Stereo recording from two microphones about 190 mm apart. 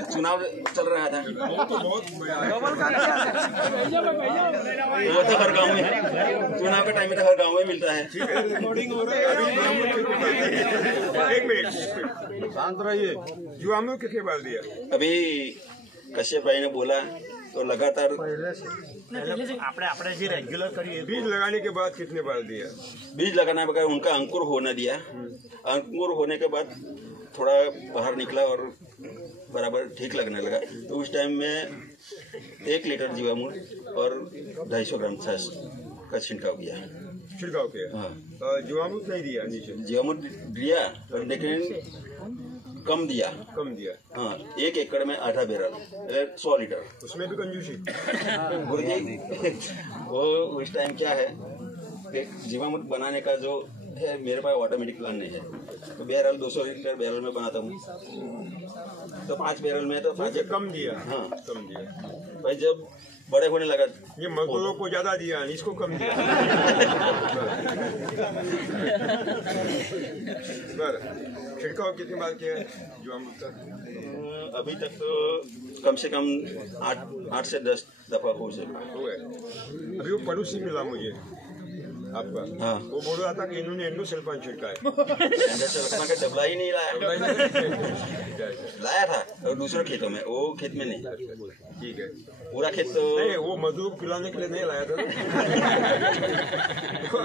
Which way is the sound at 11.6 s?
35° right (ahead or behind).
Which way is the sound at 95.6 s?
70° right (ahead or behind).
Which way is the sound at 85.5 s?
35° left (ahead or behind).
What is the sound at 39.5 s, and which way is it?
A man's voice, 40° left (ahead or behind).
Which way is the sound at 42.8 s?
40° left (ahead or behind).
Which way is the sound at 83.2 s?
5° right (ahead or behind).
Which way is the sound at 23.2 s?
40° left (ahead or behind).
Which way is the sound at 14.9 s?
40° left (ahead or behind).